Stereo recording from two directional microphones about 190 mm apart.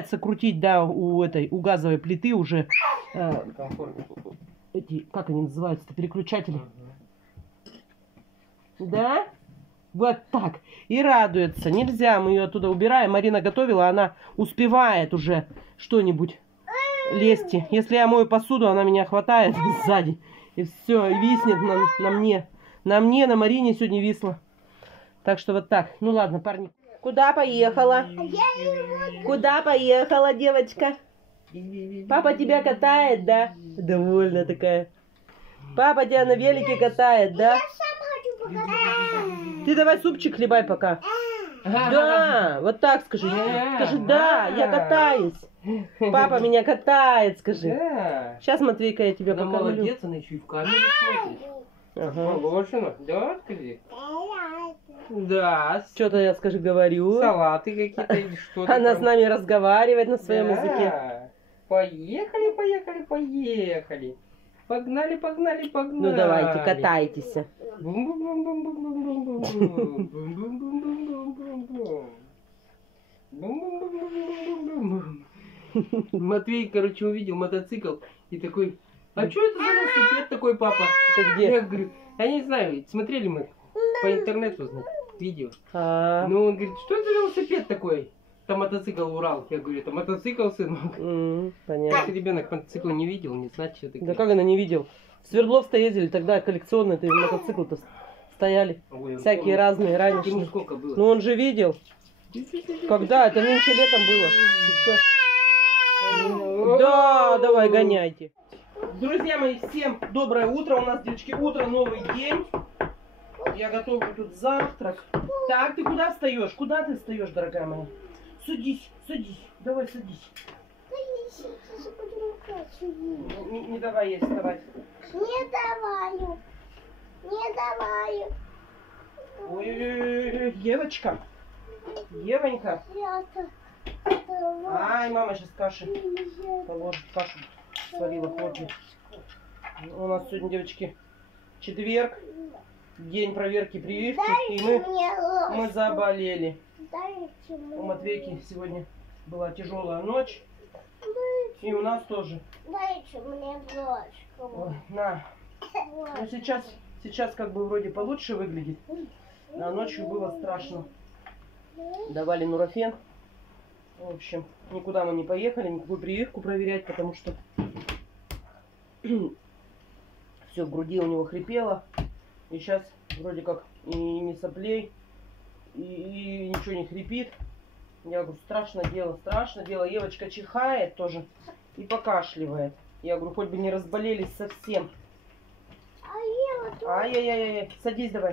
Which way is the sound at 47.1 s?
30° right (ahead or behind).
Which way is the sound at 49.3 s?
20° left (ahead or behind).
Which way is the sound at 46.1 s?
30° right (ahead or behind).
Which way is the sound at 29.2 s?
30° right (ahead or behind).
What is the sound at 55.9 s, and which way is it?
Speech, 30° right (ahead or behind).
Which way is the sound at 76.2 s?
10° left (ahead or behind).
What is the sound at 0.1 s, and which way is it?
Speech, 35° right (ahead or behind).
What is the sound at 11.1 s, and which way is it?
Speech, 35° right (ahead or behind).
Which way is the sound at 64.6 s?
15° left (ahead or behind).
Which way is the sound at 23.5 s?
30° right (ahead or behind).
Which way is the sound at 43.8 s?
30° right (ahead or behind).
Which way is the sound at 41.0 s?
15° left (ahead or behind).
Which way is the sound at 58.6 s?
25° right (ahead or behind).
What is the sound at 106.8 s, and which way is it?
A man's voice, 30° right (ahead or behind).